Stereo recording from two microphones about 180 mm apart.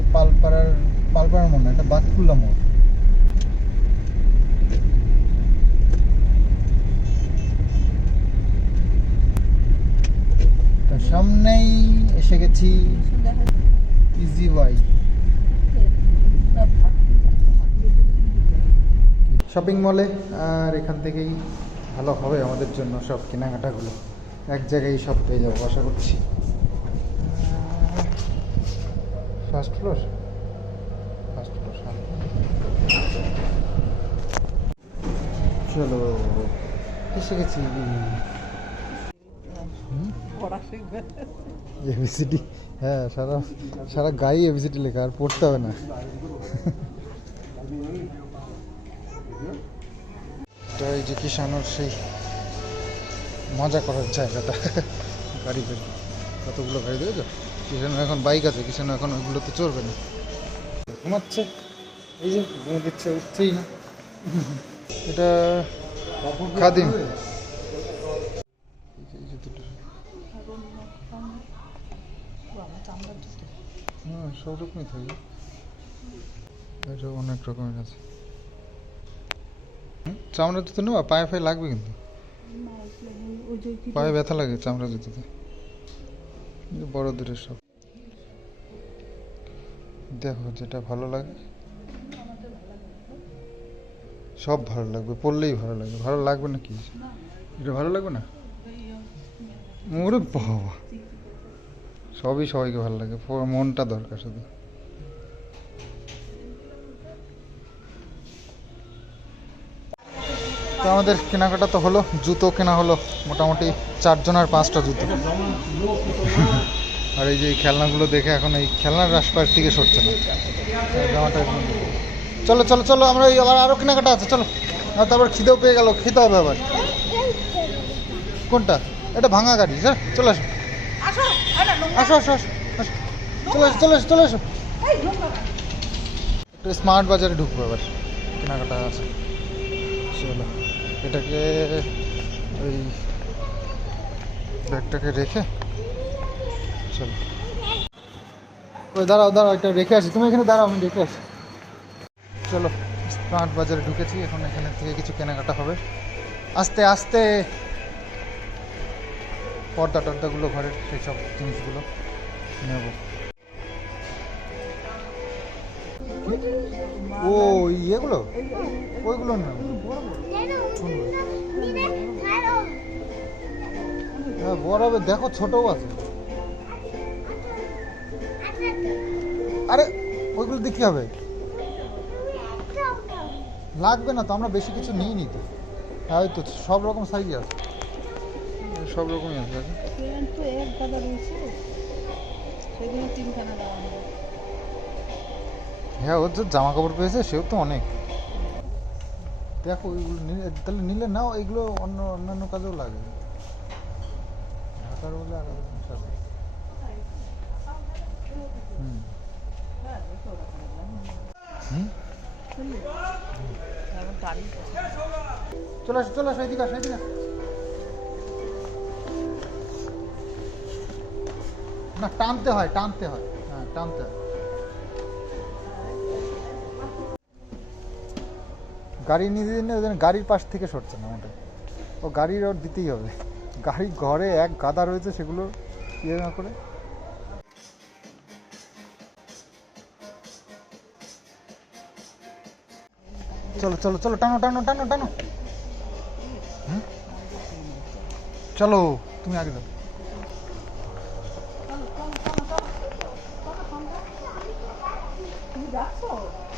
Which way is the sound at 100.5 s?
20° right (ahead or behind).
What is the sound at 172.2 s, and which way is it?
Children playing, 35° right (ahead or behind).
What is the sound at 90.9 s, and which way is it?
A man's voice, 10° left (ahead or behind).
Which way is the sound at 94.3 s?
10° right (ahead or behind).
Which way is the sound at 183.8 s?
25° left (ahead or behind).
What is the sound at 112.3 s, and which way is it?
A man's voice, 5° right (ahead or behind).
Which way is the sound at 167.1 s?
20° left (ahead or behind).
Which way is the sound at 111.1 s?
5° right (ahead or behind).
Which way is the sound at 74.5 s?
5° left (ahead or behind).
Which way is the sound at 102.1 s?
10° right (ahead or behind).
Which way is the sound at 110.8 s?
15° left (ahead or behind).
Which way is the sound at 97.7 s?
5° left (ahead or behind).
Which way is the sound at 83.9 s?
5° right (ahead or behind).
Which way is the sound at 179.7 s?
15° left (ahead or behind).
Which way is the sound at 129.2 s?
5° left (ahead or behind).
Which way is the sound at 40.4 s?
5° left (ahead or behind).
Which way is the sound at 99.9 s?
5° right (ahead or behind).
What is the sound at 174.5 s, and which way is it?
A man's voice, 25° left (ahead or behind).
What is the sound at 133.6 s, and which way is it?
Speech, 20° left (ahead or behind).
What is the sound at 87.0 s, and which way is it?
A man's voice, centre (ahead or behind).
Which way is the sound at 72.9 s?
20° right (ahead or behind).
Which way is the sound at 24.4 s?
15° left (ahead or behind).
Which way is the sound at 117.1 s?
Centre (ahead or behind).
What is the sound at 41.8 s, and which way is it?
Speech, 15° left (ahead or behind).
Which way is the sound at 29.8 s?
20° right (ahead or behind).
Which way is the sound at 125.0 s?
20° left (ahead or behind).